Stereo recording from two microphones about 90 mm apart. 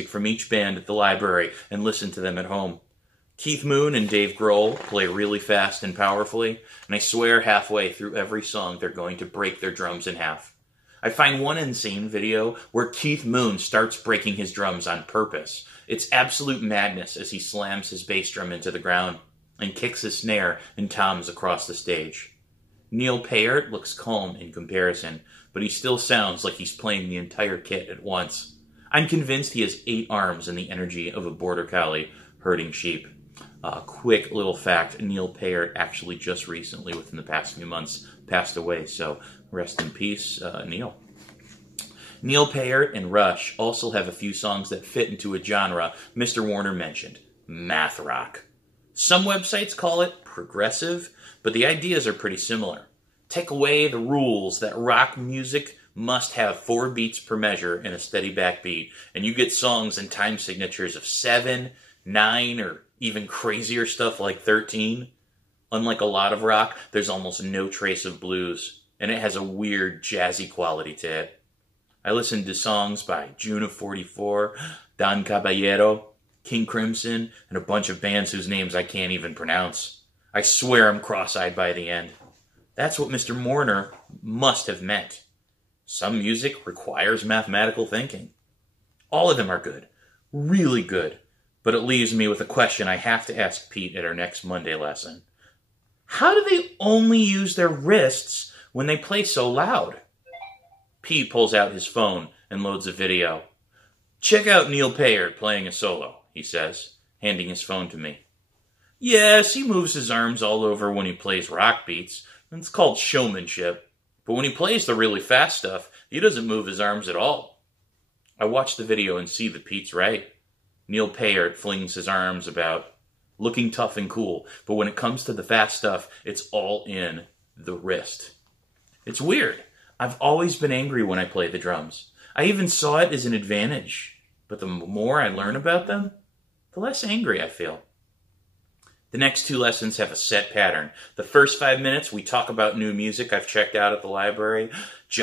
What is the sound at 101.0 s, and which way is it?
Speech, 15° left (ahead or behind).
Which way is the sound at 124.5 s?
15° left (ahead or behind).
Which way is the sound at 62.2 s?
15° left (ahead or behind).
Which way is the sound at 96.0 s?
20° left (ahead or behind).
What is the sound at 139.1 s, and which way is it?
Speech, 20° left (ahead or behind).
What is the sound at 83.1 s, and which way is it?
Speech, 15° left (ahead or behind).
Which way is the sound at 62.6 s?
15° left (ahead or behind).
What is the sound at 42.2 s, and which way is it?
Speech, 20° left (ahead or behind).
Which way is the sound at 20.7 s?
15° left (ahead or behind).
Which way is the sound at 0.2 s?
15° left (ahead or behind).